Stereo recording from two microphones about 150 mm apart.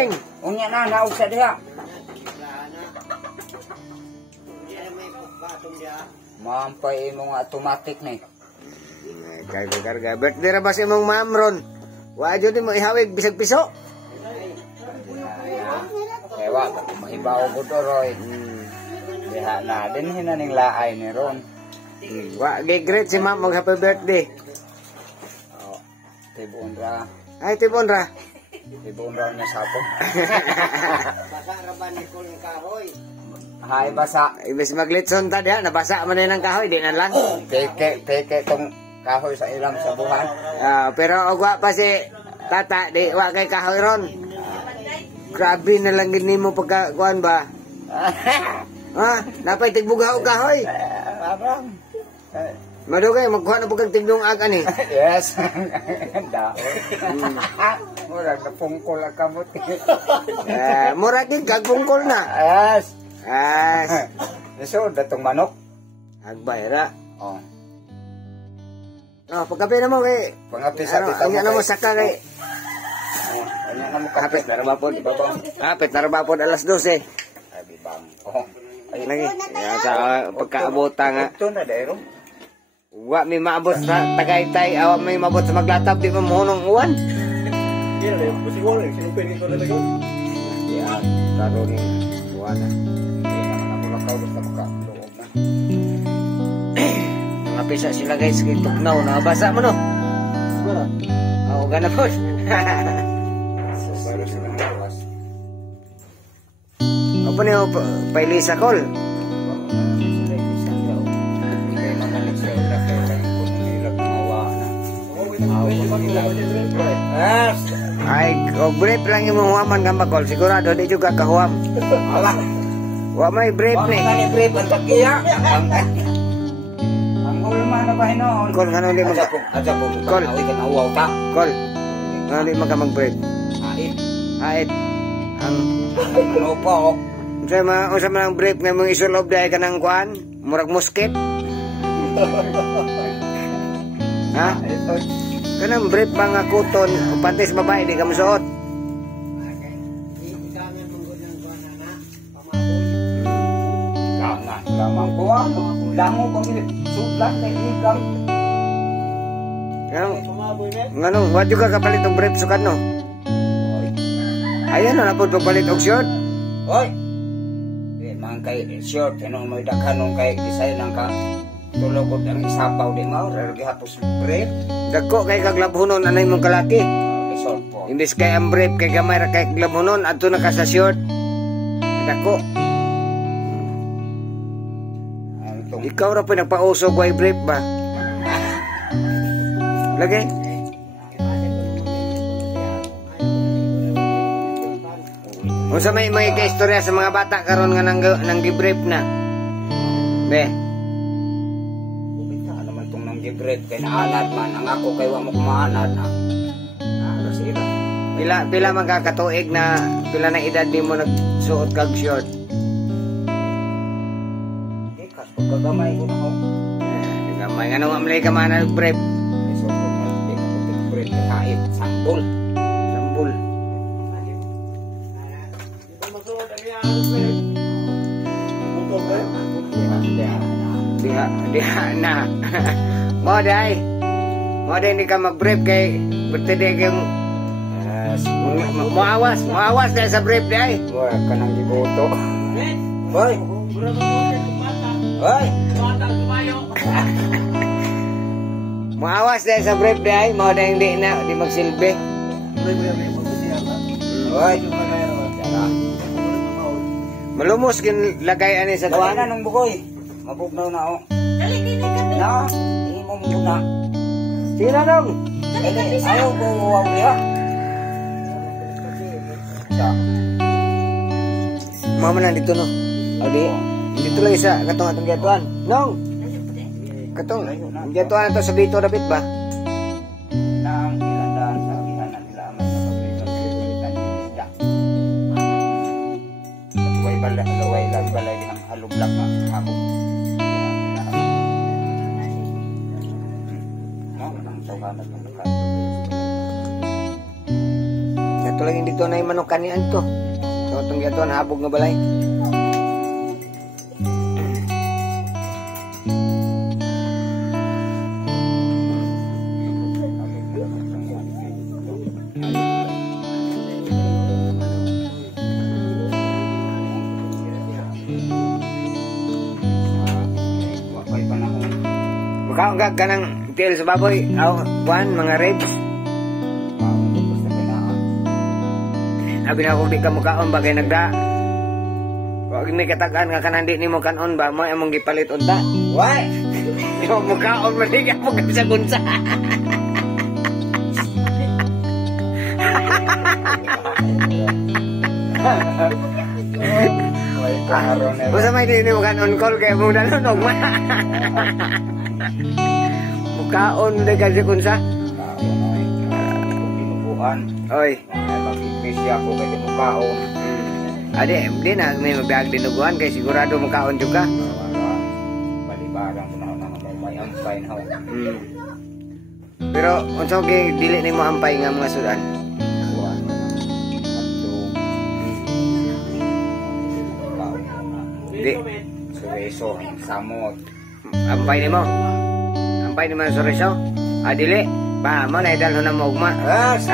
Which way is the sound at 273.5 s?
Centre (ahead or behind).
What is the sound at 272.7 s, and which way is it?
Music, centre (ahead or behind).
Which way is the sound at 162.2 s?
15° left (ahead or behind).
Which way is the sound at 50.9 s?
Centre (ahead or behind).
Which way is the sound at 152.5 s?
Centre (ahead or behind).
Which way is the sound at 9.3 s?
20° left (ahead or behind).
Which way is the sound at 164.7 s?
10° left (ahead or behind).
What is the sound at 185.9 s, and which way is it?
Speech, 10° left (ahead or behind).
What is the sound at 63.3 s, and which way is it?
A man's voice, 20° left (ahead or behind).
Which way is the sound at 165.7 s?
10° left (ahead or behind).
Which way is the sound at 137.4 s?
15° left (ahead or behind).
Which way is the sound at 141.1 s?
Centre (ahead or behind).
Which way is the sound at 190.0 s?
10° left (ahead or behind).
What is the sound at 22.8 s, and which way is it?
Speech, 20° left (ahead or behind).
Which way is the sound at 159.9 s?
15° left (ahead or behind).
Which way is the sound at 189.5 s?
Centre (ahead or behind).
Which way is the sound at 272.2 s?
25° left (ahead or behind).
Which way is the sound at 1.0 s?
10° right (ahead or behind).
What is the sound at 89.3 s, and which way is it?
Music, centre (ahead or behind).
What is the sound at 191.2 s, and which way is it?
Music, centre (ahead or behind).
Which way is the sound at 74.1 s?
30° left (ahead or behind).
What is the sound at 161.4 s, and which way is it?
Speech, 15° left (ahead or behind).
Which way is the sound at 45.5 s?
20° left (ahead or behind).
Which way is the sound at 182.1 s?
Centre (ahead or behind).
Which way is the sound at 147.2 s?
15° left (ahead or behind).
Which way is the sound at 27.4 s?
20° left (ahead or behind).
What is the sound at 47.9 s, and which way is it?
Speech, centre (ahead or behind).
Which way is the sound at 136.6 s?
Centre (ahead or behind).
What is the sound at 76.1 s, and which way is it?
Speech, 20° left (ahead or behind).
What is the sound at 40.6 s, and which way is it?
Speech, 25° left (ahead or behind).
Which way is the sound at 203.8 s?
Centre (ahead or behind).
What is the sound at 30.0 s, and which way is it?
Speech, 20° left (ahead or behind).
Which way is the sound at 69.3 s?
20° left (ahead or behind).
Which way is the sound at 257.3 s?
Centre (ahead or behind).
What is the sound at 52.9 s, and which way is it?
A man's voice, 20° left (ahead or behind).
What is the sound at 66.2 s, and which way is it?
A man's voice, 25° left (ahead or behind).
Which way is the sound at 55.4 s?
10° right (ahead or behind).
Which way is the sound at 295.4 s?
Centre (ahead or behind).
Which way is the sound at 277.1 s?
5° right (ahead or behind).